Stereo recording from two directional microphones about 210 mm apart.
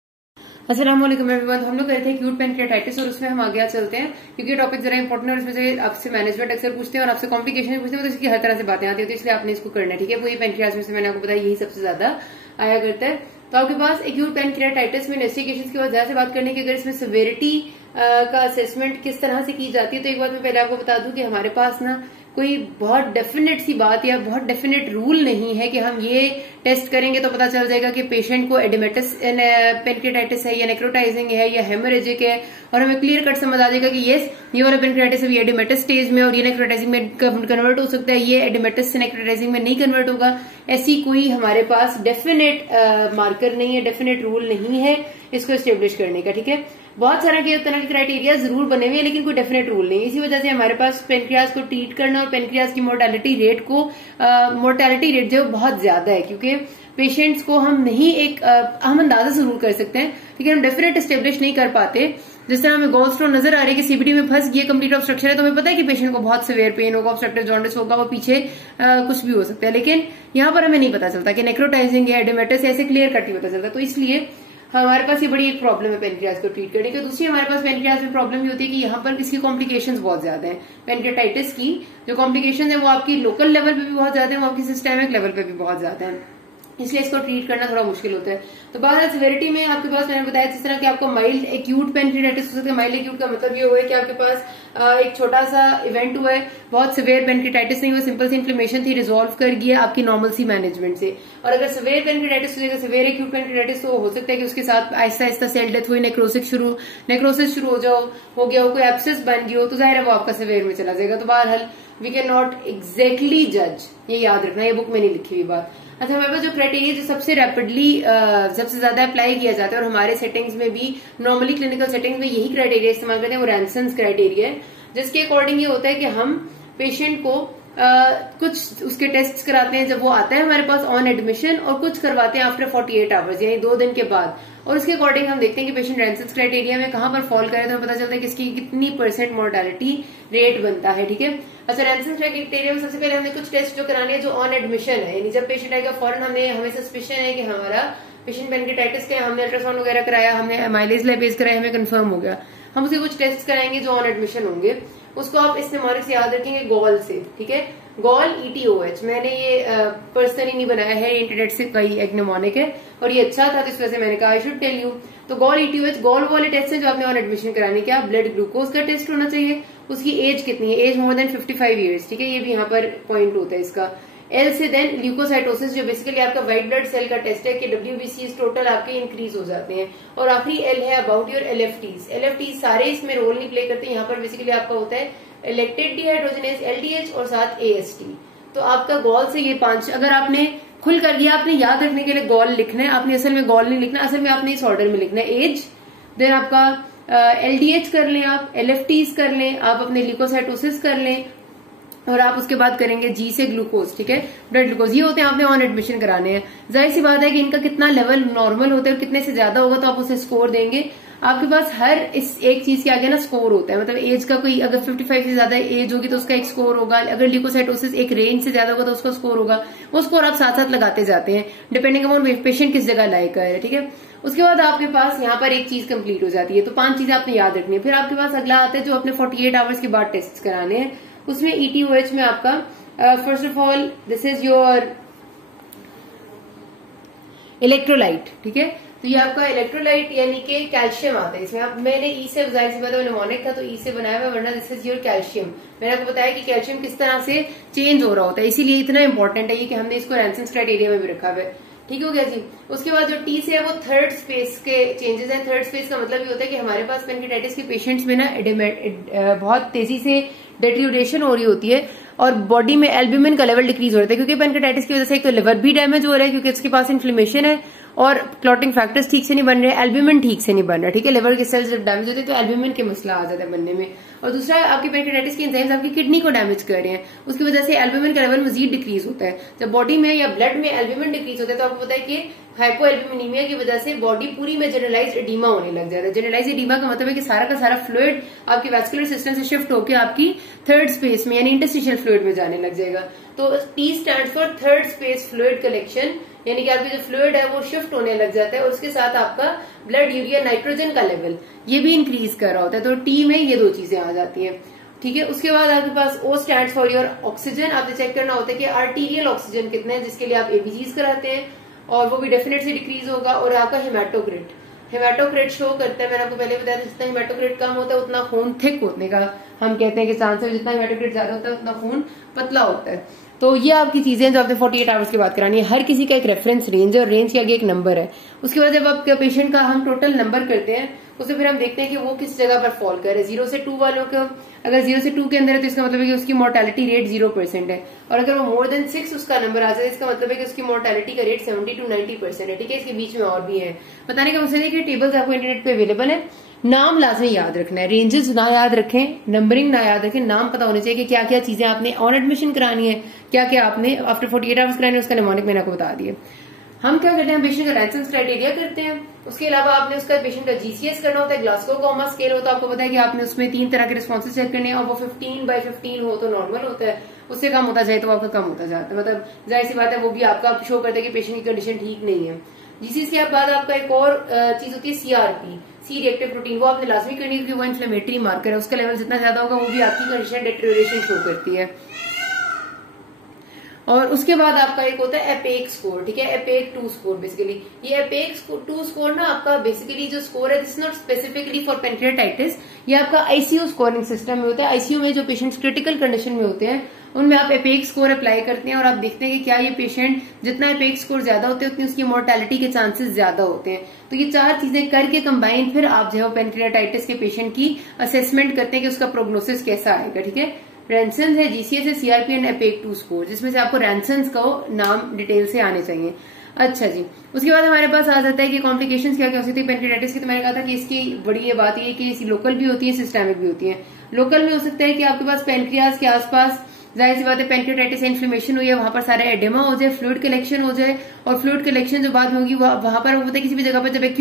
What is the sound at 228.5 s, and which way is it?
A woman's voice, 45° right (ahead or behind).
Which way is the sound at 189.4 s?
50° right (ahead or behind).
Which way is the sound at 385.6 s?
20° right (ahead or behind).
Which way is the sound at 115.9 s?
50° right (ahead or behind).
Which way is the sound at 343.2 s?
40° right (ahead or behind).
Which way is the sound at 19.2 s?
40° right (ahead or behind).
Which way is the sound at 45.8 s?
40° right (ahead or behind).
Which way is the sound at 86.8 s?
50° right (ahead or behind).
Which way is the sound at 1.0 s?
50° right (ahead or behind).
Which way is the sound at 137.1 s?
55° right (ahead or behind).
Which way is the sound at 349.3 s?
40° right (ahead or behind).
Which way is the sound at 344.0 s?
55° right (ahead or behind).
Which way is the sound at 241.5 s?
45° right (ahead or behind).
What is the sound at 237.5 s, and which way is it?
A woman's voice, 25° right (ahead or behind).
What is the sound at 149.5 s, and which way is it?
Speech, 45° right (ahead or behind).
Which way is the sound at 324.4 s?
20° right (ahead or behind).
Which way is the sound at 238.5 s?
55° right (ahead or behind).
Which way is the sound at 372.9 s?
50° right (ahead or behind).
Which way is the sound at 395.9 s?
15° right (ahead or behind).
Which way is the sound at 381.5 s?
55° right (ahead or behind).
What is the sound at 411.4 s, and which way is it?
A woman's voice, 50° right (ahead or behind).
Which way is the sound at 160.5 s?
45° right (ahead or behind).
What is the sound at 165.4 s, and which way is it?
A woman's voice, 45° right (ahead or behind).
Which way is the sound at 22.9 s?
40° right (ahead or behind).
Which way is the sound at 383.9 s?
55° right (ahead or behind).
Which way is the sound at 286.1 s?
50° right (ahead or behind).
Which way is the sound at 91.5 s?
55° right (ahead or behind).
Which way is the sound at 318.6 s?
55° right (ahead or behind).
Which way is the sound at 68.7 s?
55° right (ahead or behind).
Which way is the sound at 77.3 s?
50° right (ahead or behind).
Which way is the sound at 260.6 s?
20° left (ahead or behind).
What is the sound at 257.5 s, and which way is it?
A woman's voice, 50° right (ahead or behind).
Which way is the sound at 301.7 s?
55° right (ahead or behind).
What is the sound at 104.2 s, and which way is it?
Speech, 50° right (ahead or behind).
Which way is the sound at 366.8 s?
50° right (ahead or behind).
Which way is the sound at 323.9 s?
5° left (ahead or behind).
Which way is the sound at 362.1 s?
45° right (ahead or behind).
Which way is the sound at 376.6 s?
50° right (ahead or behind).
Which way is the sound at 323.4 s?
25° left (ahead or behind).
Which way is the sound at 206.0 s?
55° right (ahead or behind).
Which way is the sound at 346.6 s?
30° left (ahead or behind).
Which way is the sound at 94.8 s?
45° right (ahead or behind).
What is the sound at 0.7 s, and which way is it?
A woman's voice, 25° right (ahead or behind).